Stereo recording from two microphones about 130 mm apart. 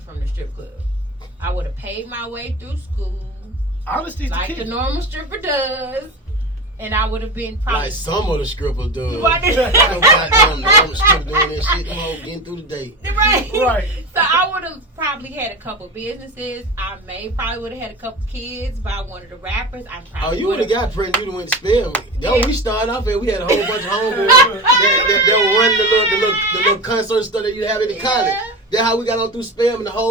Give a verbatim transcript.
from the strip club. I would have paid my way through school. Honesty like the, the normal stripper does. And I would have been probably... Like some of the strippers do. Right. Some normal strippers doing that shit, them hoes getting through the day. Right. Right. So I would have probably had a couple businesses. I may probably would have had a couple kids by one of the rappers. I probably Oh, you would have got pregnant. You would have went to spell with. That's when we started off at. We had a whole bunch of homeboys that, that, that were running the little, the, little, the little concert stuff that you have at the college. Yeah. That's how we got on through spell and the whole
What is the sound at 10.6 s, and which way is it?
A woman's voice, 15° right (ahead or behind).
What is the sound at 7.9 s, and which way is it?
Speech, 35° left (ahead or behind).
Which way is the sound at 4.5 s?
10° right (ahead or behind).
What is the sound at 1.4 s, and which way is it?
Speech, 15° right (ahead or behind).